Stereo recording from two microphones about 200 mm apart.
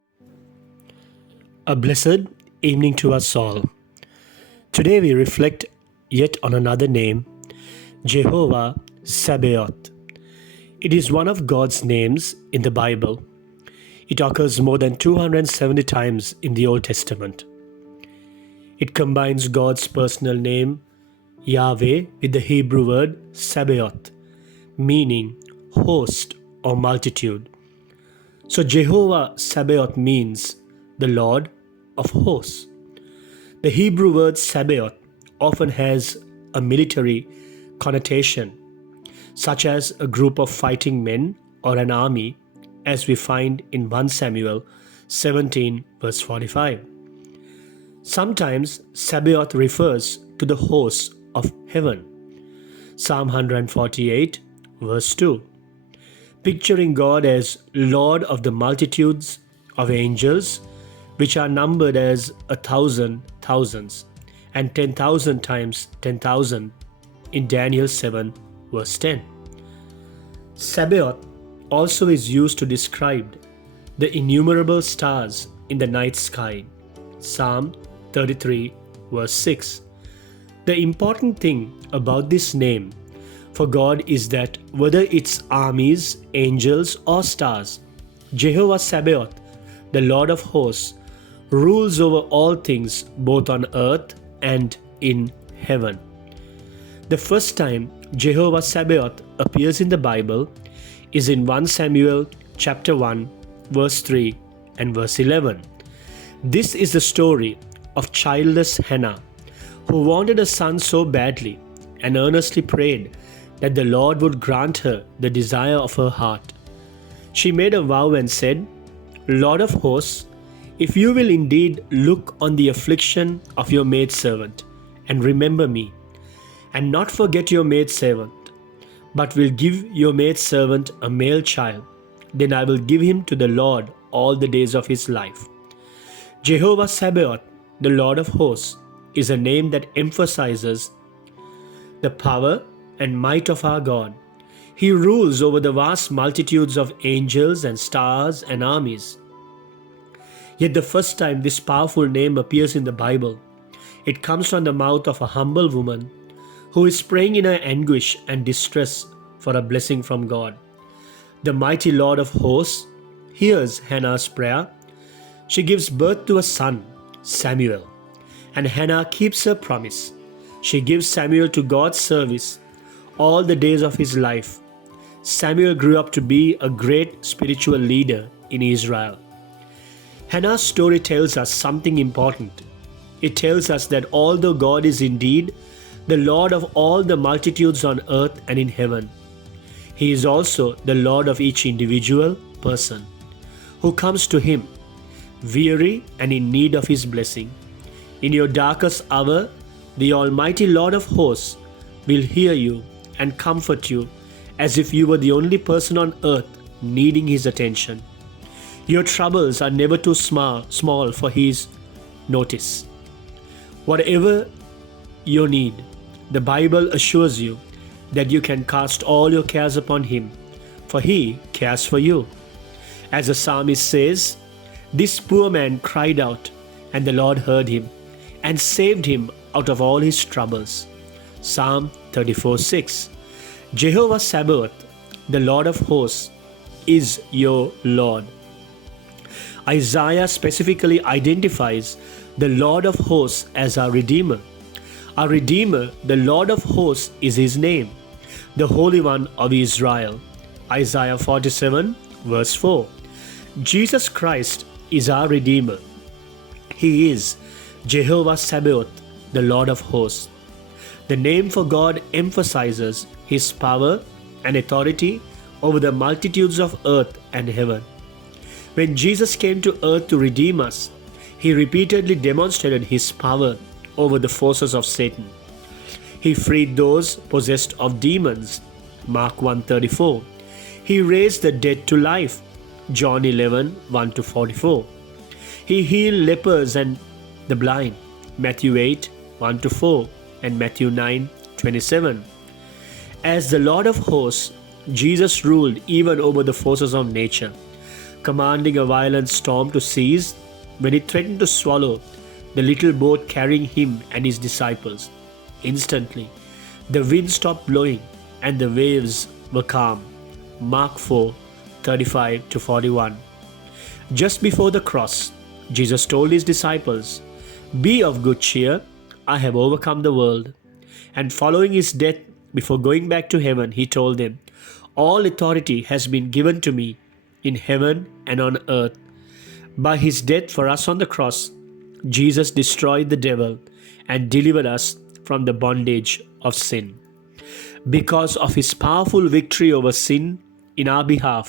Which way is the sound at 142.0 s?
55° right (ahead or behind).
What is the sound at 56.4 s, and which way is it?
Speech, 55° right (ahead or behind).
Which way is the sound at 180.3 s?
55° right (ahead or behind).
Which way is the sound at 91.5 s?
50° right (ahead or behind).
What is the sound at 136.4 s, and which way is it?
Speech, 55° right (ahead or behind).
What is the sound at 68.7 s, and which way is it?
Speech, 55° right (ahead or behind).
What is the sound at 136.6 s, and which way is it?
Speech, 55° right (ahead or behind).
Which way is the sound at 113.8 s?
55° right (ahead or behind).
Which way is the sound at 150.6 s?
55° right (ahead or behind).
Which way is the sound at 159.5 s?
60° right (ahead or behind).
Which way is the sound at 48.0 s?
55° right (ahead or behind).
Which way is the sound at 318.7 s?
55° right (ahead or behind).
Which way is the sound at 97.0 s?
55° right (ahead or behind).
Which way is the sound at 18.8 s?
55° right (ahead or behind).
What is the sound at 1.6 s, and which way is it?
Speech, 50° right (ahead or behind).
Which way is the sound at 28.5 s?
55° right (ahead or behind).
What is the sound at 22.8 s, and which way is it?
Speech, 55° right (ahead or behind).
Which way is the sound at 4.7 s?
50° right (ahead or behind).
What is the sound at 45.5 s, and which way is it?
Speech, 55° right (ahead or behind).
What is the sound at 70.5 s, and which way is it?
Speech, 55° right (ahead or behind).